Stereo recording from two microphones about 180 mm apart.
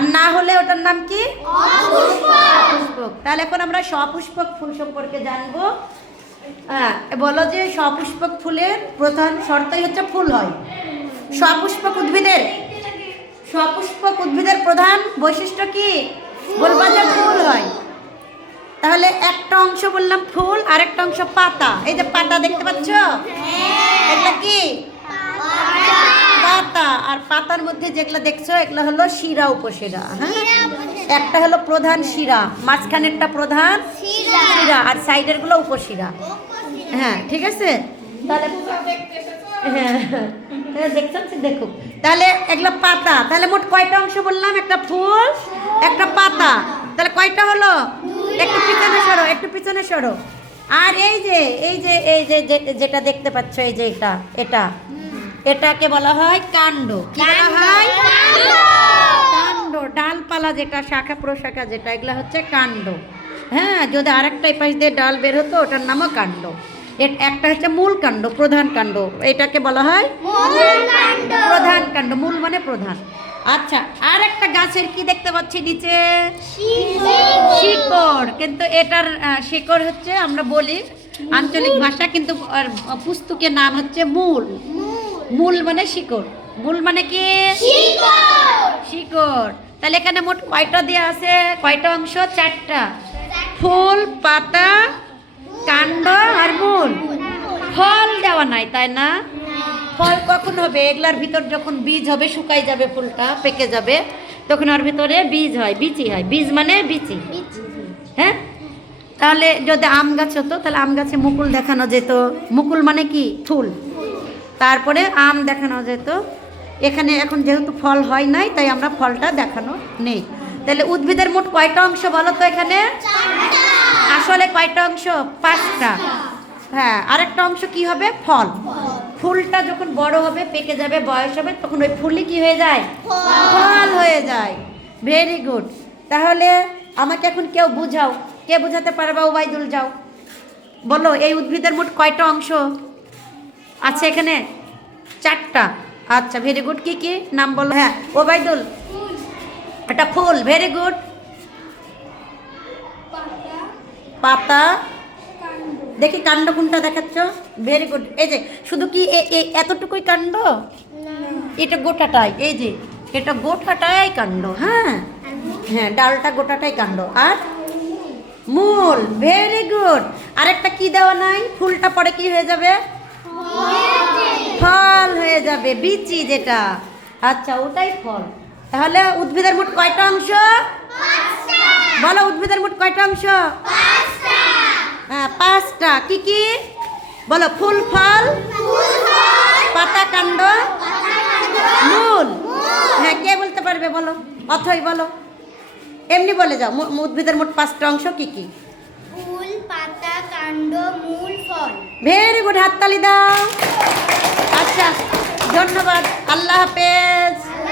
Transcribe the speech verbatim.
না হলে ওটার নাম কি? অপুষ্পক। তাহলে এখন আমরা সপুষ্পক ফুল সম্পর্কে জানবো। হ্যাঁ, বলো যে সপুষ্পক ফুলের প্রধান শর্তই হচ্ছে ফুল হয়। সপুষ্পক উদ্ভিদের সপুষ্পক উদ্ভিদের প্রধান বৈশিষ্ট্য কি? বলবা যে ফুল হয়। তাহলে একটা অংশ বললাম ফুল, আর একটা অংশ পাতা। এই যে পাতা দেখতে পাচ্ছ, এটা কি? পাতা। আর পাতার মধ্যে যেগুলো দেখছো এগুলো হলো শিরা উপশিরা। হ্যাঁ, একটা হলো প্রধান শিরা, মাঝখানেরটা প্রধান শিরা, আর সাইডের গুলো উপশিরা। হ্যাঁ, ঠিক আছে। তাহলে হ্যাঁ দেখছেন, দেখো তাহলে এগুলো পাতা। তাহলে মোট কয়টা অংশ বললাম? একটা ফুল, একটা পাতা। তাহলে কয়টা হলো? একটু পিছনে সরো, একটু পিছনে সরো। আর এই যে এই যে এই যে যেটা দেখতে পাচ্ছ, এই যে এটা এটা এটাকে বলা হয় কাণ্ড। কি বলা হয়? কাণ্ড। ডালপালা যেটা, শাখা প্রশাখা যেটা, এগুলো হচ্ছে কাণ্ড। হ্যাঁ, যদি আরেকটা পাশ দিয়ে ডাল বের হতো ওটার নামও কাণ্ড। একটা হচ্ছে মূল কাণ্ড, প্রধান কাণ্ড, এটাকে বলা হয় প্রধান কাণ্ড। মূল মানে প্রধান। আচ্ছা, আর একটা গাছের কি দেখতে পাচ্ছি নিচে? শিকড়। কিন্তু এটার শিকড় হচ্ছে আমরা বলি আঞ্চলিক ভাষা, কিন্তু পুস্তকের নাম হচ্ছে মূল। মূল মানে শিকড়। মূল মানে কি? শিকড়। তাহলে এখানে মোট কয়টা দেওয়া আছে? কয়টা অংশ? চারটা। ফুল, পাতা, কাণ্ড আর মূল। ফল দেওয়া নাই, তাই না? ফল কখন হবে? এগুলার ভিতর যখন বীজ হবে, শুকাই যাবে, ফুলটা পেকে যাবে, তখন ওর ভিতরে বীজ হয়, বিচি হয়। বীজ মানে বিচি। হ্যাঁ, তাহলে যদি আম গাছ হতো তাহলে আম গাছে মুকুল দেখানো যেত। মুকুল মানে কি? ফুল। তারপরে আম দেখানো যেত। এখানে এখন যেহেতু ফল হয় নাই, তাই আমরা ফলটা দেখানো নেই। তাহলে উদ্ভিদের মোট কয়টা অংশ বলো তো? এখানে আসলে কয়টা অংশ? পাঁচটা। হ্যাঁ, আরেকটা অংশ কি হবে? ফল। ফুলটা যখন বড় হবে, পেকে যাবে, বয়স হবে, তখন ওই ফুলই কি হয়ে যায়? ফল হয়ে যায়। Very good. তাহলে আমাকে এখন কেউ বুঝাও, কে বুঝাতে পারবা? ওবাইদুল, যাও বলো, এই উদ্ভিদের মোট কয়টা অংশ আছে এখানে? চারটা। আচ্ছা, ভেরি গুড। কি কি নাম বলো? হ্যাঁ, ওবাইদুল, এটা ফুল। Very good. পাতা, দেখি কাণ্ড কোনটা দেখাচ্ছ? Very good. এই যে শুধু কি এতটুকুই কাণ্ড? এটা গোটাটাই, এই যে এটা গোটাটাই কাণ্ড। হ্যাঁ হ্যাঁ, ডালটা গোটাটাই কাণ্ড। আর মূল। Very good. আরেকটা কি দেওয়া নাই? ফুলটা পরে কি হয়ে যাবে? ফল হয়ে যাবে, বিচি যেটা। আচ্ছা, ওটাই ফল। তাহলে উদ্ভিদের মোট কয়টা অংশ? বলো, উদ্ভিদের মোট কয়টা অংশ? হ্যাঁ, পাঁচটা। কি কি বলো? ফুল, ফল, পাতা, কাণ্ড, মূল। হ্যাঁ, কে বলতে পারবে? বলো, অথই বলো, এমনি বলে যাও। উদ্ভিদের মোট পাঁচটা অংশ কি কি? ফুল, পাতা, কাণ্ড, মূল, ফল। ভেরি গুড, হাততালি দাও। আচ্ছা, ধন্যবাদ। আল্লাহ হাফেজ।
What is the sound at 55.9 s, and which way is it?
A woman's voice, 30° left (ahead or behind).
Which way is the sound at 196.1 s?
5° left (ahead or behind).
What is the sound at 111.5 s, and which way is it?
A woman's voice, 15° right (ahead or behind).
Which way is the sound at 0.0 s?
10° right (ahead or behind).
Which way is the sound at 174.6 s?
10° left (ahead or behind).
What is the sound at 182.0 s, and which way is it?
A woman's voice, 10° left (ahead or behind).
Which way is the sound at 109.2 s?
5° left (ahead or behind).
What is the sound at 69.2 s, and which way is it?
A woman's voice, 20° left (ahead or behind).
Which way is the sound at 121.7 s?
10° left (ahead or behind).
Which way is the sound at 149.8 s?
5° right (ahead or behind).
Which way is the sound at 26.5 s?
Centre (ahead or behind).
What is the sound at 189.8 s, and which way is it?
Speech, centre (ahead or behind).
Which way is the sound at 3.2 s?
5° right (ahead or behind).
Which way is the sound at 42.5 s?
10° right (ahead or behind).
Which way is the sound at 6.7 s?
10° right (ahead or behind).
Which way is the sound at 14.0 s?
15° right (ahead or behind).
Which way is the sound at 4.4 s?
15° right (ahead or behind).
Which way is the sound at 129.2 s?
5° right (ahead or behind).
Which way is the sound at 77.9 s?
5° left (ahead or behind).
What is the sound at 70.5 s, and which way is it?
A child's voice, centre (ahead or behind).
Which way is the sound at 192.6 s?
10° right (ahead or behind).